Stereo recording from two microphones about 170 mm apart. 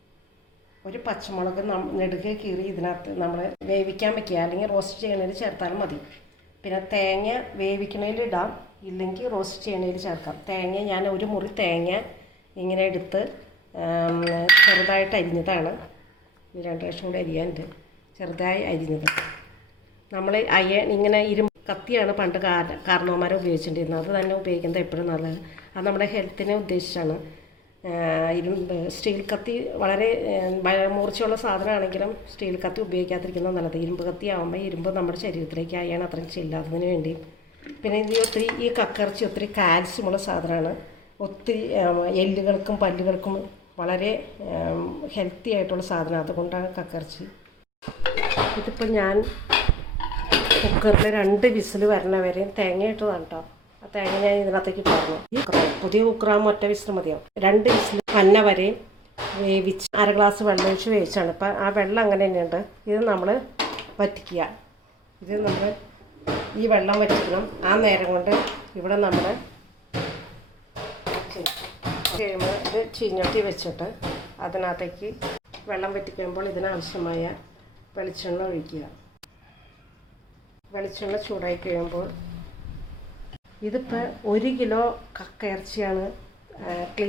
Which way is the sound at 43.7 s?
50° left (ahead or behind).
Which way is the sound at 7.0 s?
35° left (ahead or behind).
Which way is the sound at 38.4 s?
55° left (ahead or behind).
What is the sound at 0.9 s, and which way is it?
A woman's voice, 40° left (ahead or behind).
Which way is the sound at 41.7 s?
50° left (ahead or behind).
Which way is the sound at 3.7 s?
60° left (ahead or behind).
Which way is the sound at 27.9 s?
50° left (ahead or behind).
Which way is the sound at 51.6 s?
15° right (ahead or behind).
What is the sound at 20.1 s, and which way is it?
A woman's voice, 60° left (ahead or behind).